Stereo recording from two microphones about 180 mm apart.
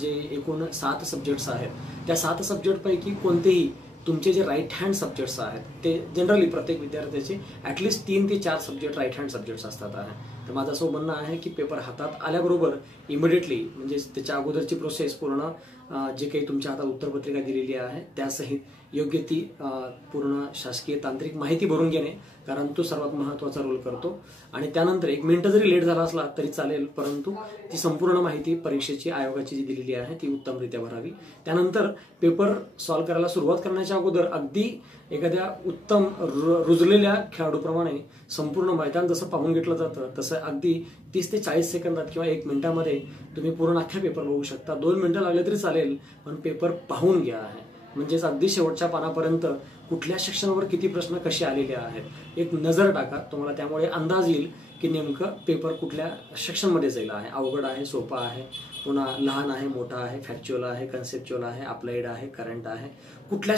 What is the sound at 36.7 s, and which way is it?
Speech, 5° right (ahead or behind).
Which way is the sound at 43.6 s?
5° right (ahead or behind).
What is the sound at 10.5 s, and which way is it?
Speech, 5° right (ahead or behind).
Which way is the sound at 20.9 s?
5° right (ahead or behind).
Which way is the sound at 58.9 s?
5° right (ahead or behind).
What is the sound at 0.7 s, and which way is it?
Speech, 5° right (ahead or behind).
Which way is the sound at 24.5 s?
5° right (ahead or behind).